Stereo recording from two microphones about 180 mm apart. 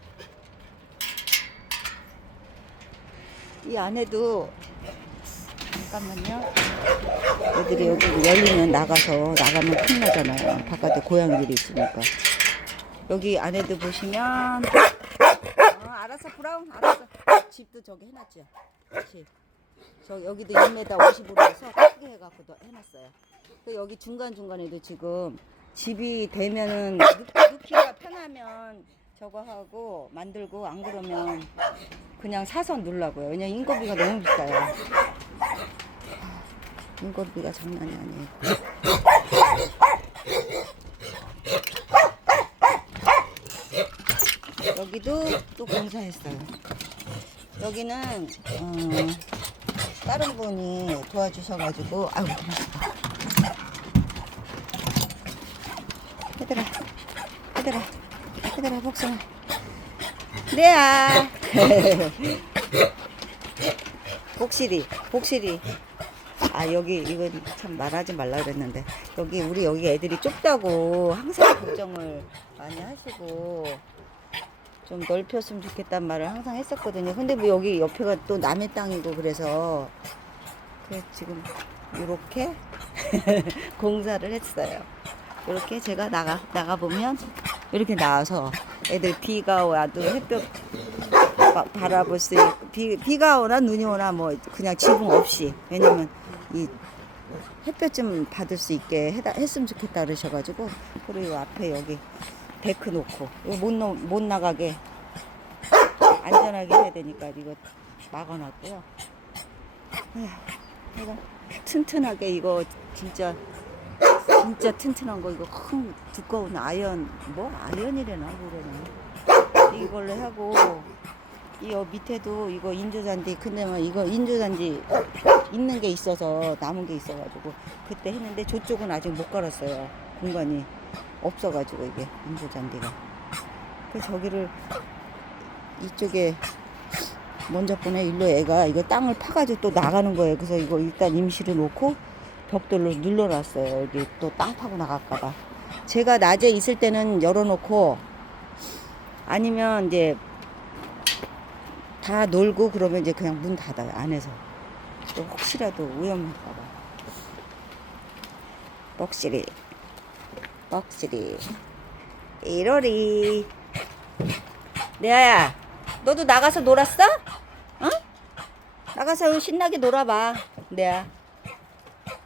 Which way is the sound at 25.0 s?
5° left (ahead or behind).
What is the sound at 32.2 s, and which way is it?
Speech, 5° left (ahead or behind).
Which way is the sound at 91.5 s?
15° right (ahead or behind).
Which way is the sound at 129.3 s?
10° right (ahead or behind).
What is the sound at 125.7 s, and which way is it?
Speech, 30° right (ahead or behind).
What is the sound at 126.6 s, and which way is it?
Speech, 20° right (ahead or behind).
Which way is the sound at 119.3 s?
40° right (ahead or behind).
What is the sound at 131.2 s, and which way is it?
Speech, 20° right (ahead or behind).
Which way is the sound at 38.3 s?
25° right (ahead or behind).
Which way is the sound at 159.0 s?
15° right (ahead or behind).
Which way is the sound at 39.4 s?
10° right (ahead or behind).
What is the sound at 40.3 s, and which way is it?
Dog, 45° right (ahead or behind).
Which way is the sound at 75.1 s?
Centre (ahead or behind).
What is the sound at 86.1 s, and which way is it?
Speech, centre (ahead or behind).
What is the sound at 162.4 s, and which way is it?
Speech, 20° right (ahead or behind).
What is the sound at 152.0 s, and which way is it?
Speech, 25° right (ahead or behind).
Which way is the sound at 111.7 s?
15° right (ahead or behind).